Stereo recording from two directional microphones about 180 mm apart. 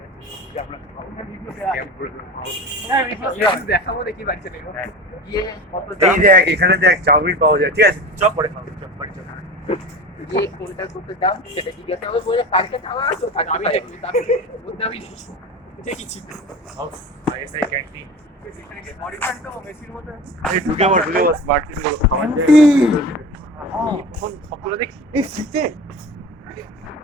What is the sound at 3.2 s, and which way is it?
Speech, 55° left (ahead or behind).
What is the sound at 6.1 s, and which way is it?
Speech, 55° right (ahead or behind).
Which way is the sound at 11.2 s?
30° left (ahead or behind).